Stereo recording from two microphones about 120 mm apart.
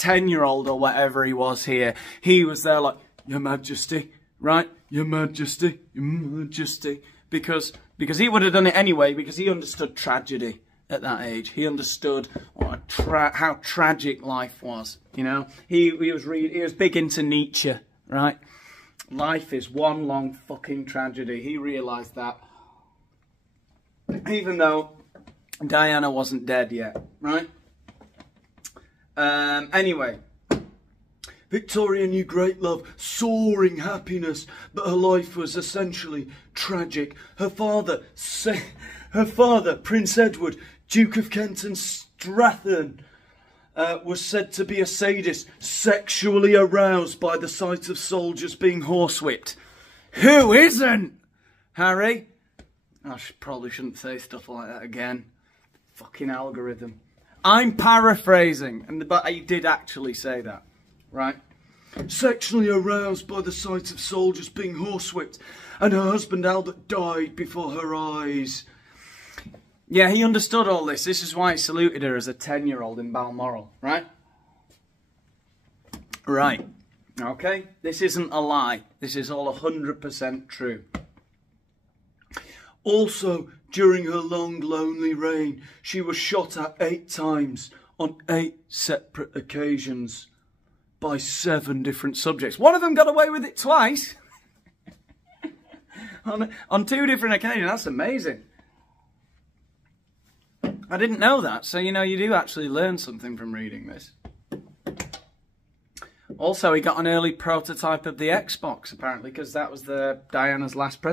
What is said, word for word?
ten-year-old or whatever he was here, he was there like, Your Majesty, right? Your Majesty, Your Majesty. Because, because he would have done it anyway, because he understood tragedy at that age. He understood what a tra how tragic life was, you know? He, he, was re he was big into Nietzsche, right? Life is one long fucking tragedy. He realised that. Even though Diana wasn't dead yet, right? Um, anyway. Victoria knew great love, soaring happiness, but her life was essentially tragic. Her father, her father, Prince Edward, Duke of Kent and Strathern, uh, was said to be a sadist, sexually aroused by the sight of soldiers being horsewhipped. Who isn't, Harry? I should, probably shouldn't say stuff like that again. Fucking algorithm. I'm paraphrasing, and but I did actually say that. Right? Sexually aroused by the sight of soldiers being horsewhipped, and her husband Albert died before her eyes. Yeah, he understood all this. This is why he saluted her as a ten-year-old in Balmoral, right? Right. Okay? This isn't a lie. This is all one hundred percent true. Also, during her long, lonely reign, she was shot at eight times on eight separate occasions. By seven different subjects. One of them got away with it twice. on, on two different occasions. That's amazing. I didn't know that. So, you know, you do actually learn something from reading this. Also, he got an early prototype of the Xbox, apparently, because that was the Diana's last present.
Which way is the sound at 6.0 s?
5° left (ahead or behind).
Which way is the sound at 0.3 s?
25° left (ahead or behind).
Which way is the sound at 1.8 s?
Centre (ahead or behind).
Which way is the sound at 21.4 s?
10° left (ahead or behind).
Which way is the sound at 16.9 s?
5° left (ahead or behind).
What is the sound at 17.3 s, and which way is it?
Speech, 25° left (ahead or behind).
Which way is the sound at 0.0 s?
10° left (ahead or behind).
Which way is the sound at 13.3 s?
5° left (ahead or behind).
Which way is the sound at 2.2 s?
20° left (ahead or behind).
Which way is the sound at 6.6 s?
20° left (ahead or behind).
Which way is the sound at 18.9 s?
Centre (ahead or behind).